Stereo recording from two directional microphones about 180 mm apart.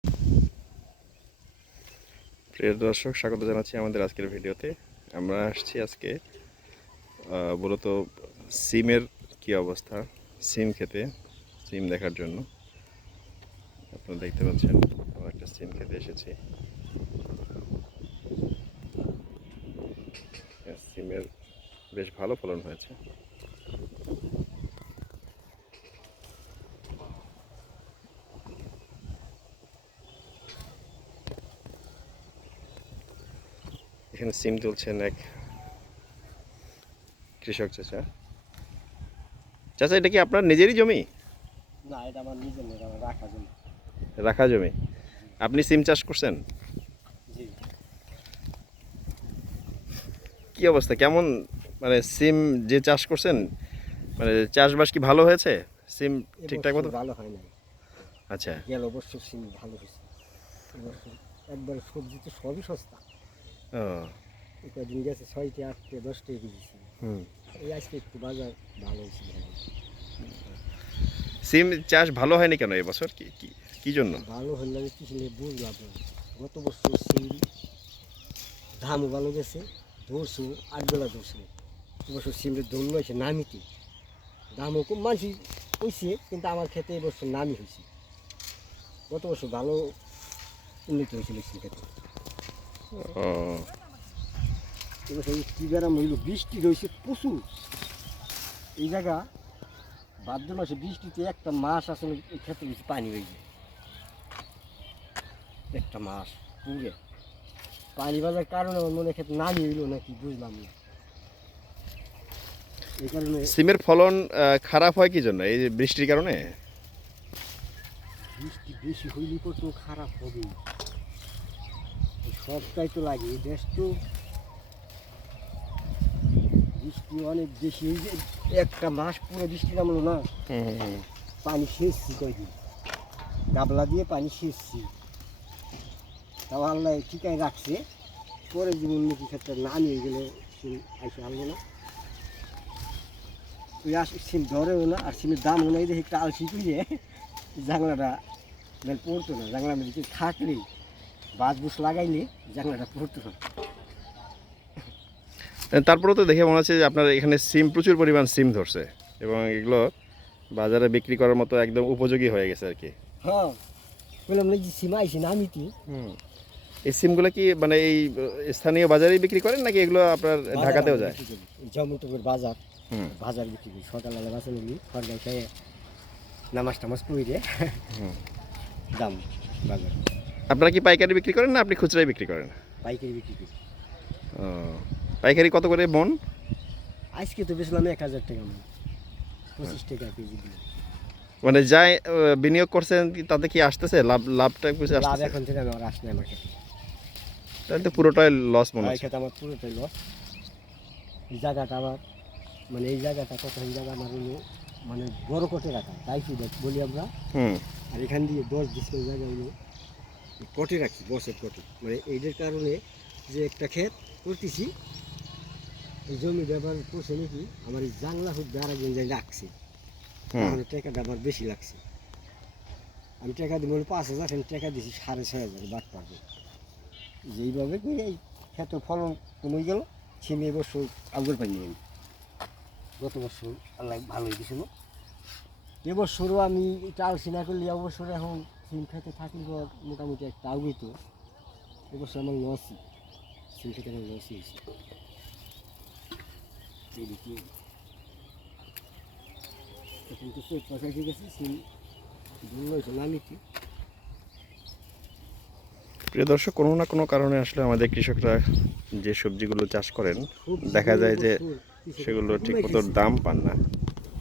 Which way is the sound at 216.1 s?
70° right (ahead or behind).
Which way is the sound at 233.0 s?
5° left (ahead or behind).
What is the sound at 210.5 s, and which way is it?
Speech, 65° right (ahead or behind).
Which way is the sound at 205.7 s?
20° right (ahead or behind).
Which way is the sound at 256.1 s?
10° right (ahead or behind).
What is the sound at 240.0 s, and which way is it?
Speech, 30° left (ahead or behind).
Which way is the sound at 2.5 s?
5° right (ahead or behind).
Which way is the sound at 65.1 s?
10° right (ahead or behind).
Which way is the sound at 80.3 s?
25° right (ahead or behind).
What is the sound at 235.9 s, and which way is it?
Speech, 10° left (ahead or behind).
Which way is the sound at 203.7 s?
20° left (ahead or behind).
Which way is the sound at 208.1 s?
50° right (ahead or behind).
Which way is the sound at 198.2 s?
5° right (ahead or behind).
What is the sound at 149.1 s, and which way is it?
Speech, 15° left (ahead or behind).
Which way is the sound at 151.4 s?
Centre (ahead or behind).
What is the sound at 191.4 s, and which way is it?
Speech, 5° right (ahead or behind).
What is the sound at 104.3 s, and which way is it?
Music, 10° left (ahead or behind).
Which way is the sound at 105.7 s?
Centre (ahead or behind).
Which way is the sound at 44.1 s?
10° right (ahead or behind).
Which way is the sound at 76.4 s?
Centre (ahead or behind).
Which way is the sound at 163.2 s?
40° left (ahead or behind).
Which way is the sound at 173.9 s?
10° left (ahead or behind).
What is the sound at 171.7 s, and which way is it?
A man's voice, 35° left (ahead or behind).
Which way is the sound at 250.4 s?
35° left (ahead or behind).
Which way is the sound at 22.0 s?
10° right (ahead or behind).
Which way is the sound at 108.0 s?
5° left (ahead or behind).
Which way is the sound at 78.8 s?
Centre (ahead or behind).